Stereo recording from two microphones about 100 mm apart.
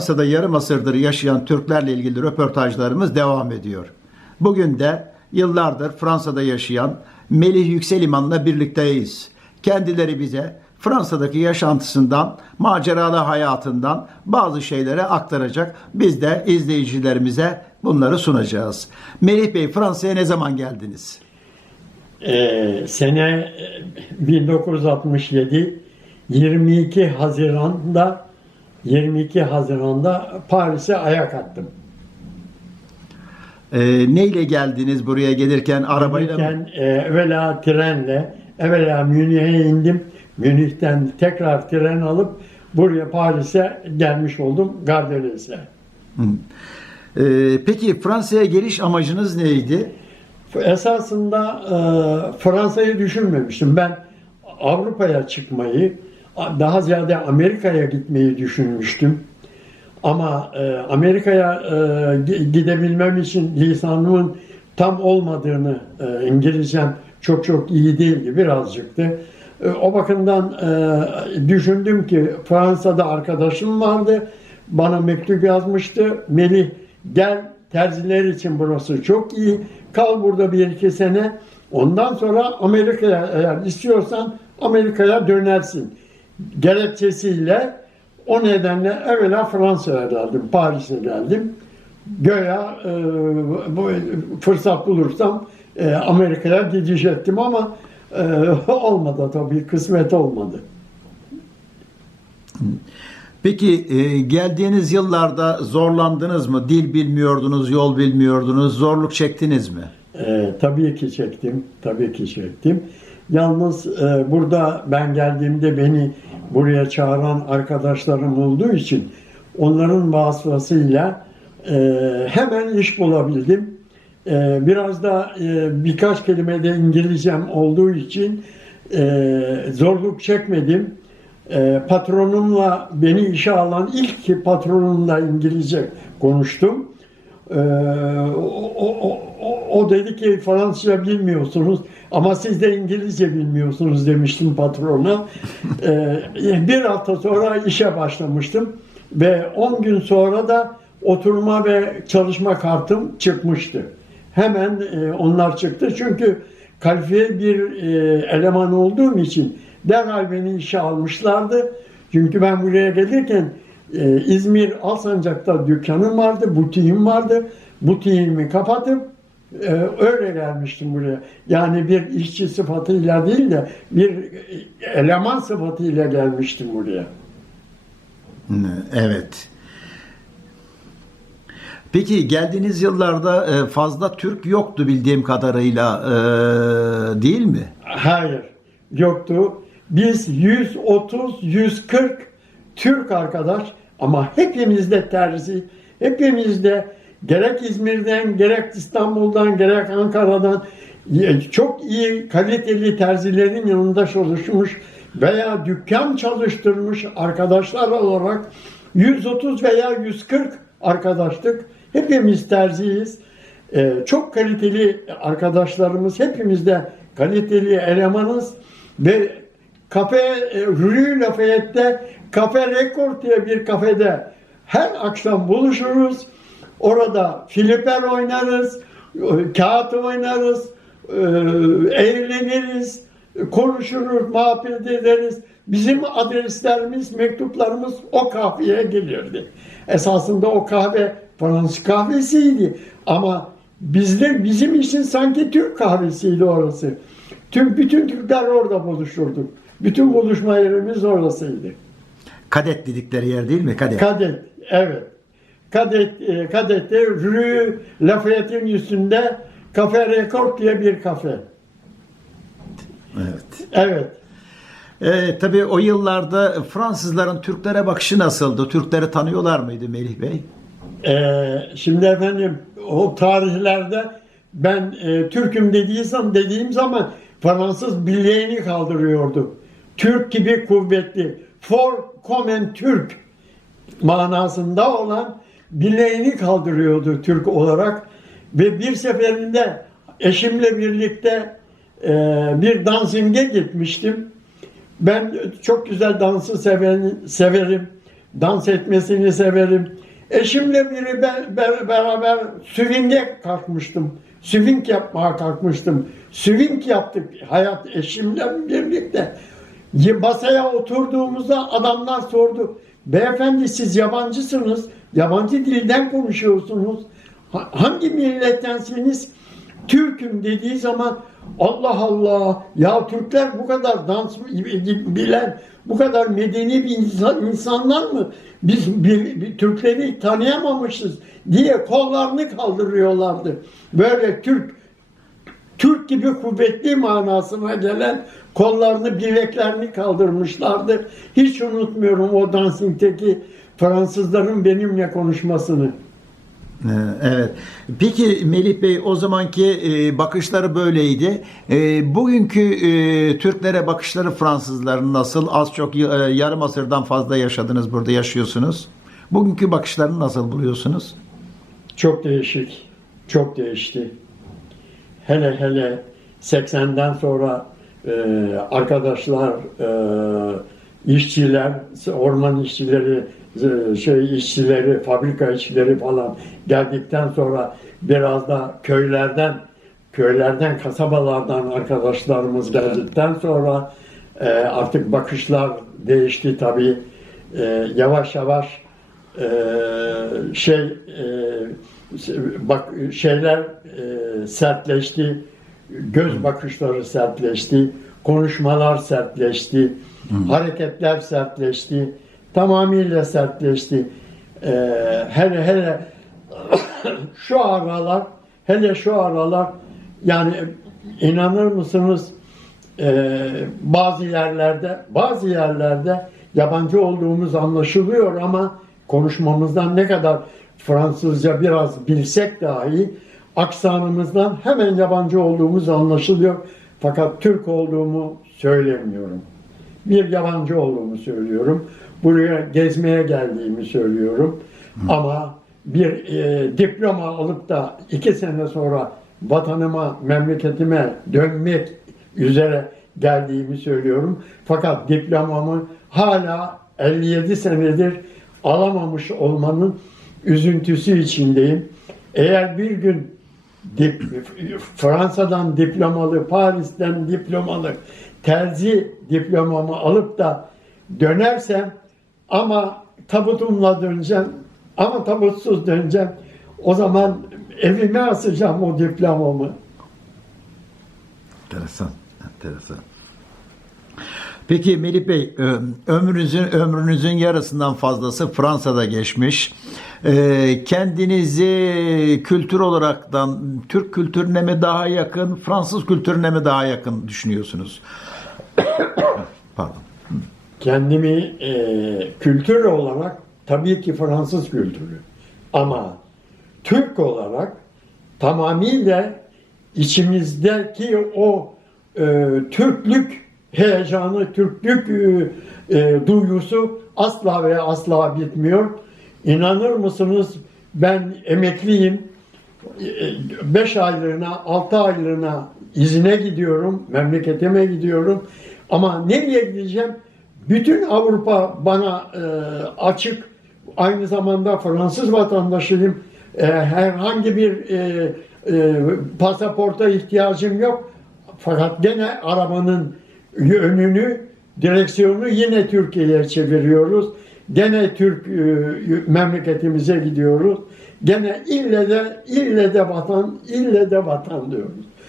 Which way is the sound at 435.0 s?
Centre (ahead or behind).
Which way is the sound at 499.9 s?
5° left (ahead or behind).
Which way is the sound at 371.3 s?
15° left (ahead or behind).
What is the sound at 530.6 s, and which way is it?
Speech, 25° left (ahead or behind).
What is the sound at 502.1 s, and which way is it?
Speech, 10° left (ahead or behind).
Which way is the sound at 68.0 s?
Centre (ahead or behind).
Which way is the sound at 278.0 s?
Centre (ahead or behind).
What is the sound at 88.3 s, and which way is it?
Speech, centre (ahead or behind).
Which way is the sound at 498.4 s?
5° left (ahead or behind).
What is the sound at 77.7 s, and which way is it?
Speech, centre (ahead or behind).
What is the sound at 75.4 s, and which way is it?
Speech, centre (ahead or behind).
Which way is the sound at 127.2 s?
15° left (ahead or behind).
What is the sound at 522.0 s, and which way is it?
Speech, 10° left (ahead or behind).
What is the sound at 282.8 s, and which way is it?
Speech, 15° left (ahead or behind).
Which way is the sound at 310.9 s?
Centre (ahead or behind).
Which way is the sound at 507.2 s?
5° left (ahead or behind).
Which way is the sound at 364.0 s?
5° right (ahead or behind).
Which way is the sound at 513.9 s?
20° left (ahead or behind).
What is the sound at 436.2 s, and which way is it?
Speech, 10° left (ahead or behind).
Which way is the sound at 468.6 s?
15° left (ahead or behind).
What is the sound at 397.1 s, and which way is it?
Mantra, 10° left (ahead or behind).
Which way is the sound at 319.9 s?
Centre (ahead or behind).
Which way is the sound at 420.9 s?
20° left (ahead or behind).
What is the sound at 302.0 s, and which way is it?
A man's voice, 15° left (ahead or behind).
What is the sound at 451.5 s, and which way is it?
Speech, 15° left (ahead or behind).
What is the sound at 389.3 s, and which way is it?
Mantra, 10° left (ahead or behind).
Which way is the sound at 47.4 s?
Centre (ahead or behind).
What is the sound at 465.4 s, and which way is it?
Speech, 15° left (ahead or behind).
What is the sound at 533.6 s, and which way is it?
Speech, 10° left (ahead or behind).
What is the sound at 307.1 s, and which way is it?
Speech, 5° left (ahead or behind).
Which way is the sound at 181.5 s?
10° right (ahead or behind).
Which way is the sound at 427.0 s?
10° left (ahead or behind).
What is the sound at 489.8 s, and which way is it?
A man's voice, centre (ahead or behind).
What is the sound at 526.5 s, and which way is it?
Speech, 10° left (ahead or behind).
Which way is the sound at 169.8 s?
Centre (ahead or behind).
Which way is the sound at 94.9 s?
5° left (ahead or behind).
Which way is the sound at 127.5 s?
5° left (ahead or behind).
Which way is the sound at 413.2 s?
15° left (ahead or behind).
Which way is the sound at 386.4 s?
5° left (ahead or behind).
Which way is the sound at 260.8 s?
5° left (ahead or behind).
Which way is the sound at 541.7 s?
5° left (ahead or behind).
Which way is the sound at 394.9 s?
15° left (ahead or behind).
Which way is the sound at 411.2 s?
10° left (ahead or behind).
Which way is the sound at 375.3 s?
Centre (ahead or behind).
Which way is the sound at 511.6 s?
10° left (ahead or behind).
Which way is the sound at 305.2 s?
5° left (ahead or behind).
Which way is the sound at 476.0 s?
Centre (ahead or behind).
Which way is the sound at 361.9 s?
5° left (ahead or behind).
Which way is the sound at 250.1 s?
5° left (ahead or behind).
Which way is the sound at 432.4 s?
15° left (ahead or behind).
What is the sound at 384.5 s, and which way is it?
Mantra, 15° left (ahead or behind).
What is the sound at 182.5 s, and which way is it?
A man's voice, 5° left (ahead or behind).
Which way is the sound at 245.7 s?
Centre (ahead or behind).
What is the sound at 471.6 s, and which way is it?
Speech, 10° right (ahead or behind).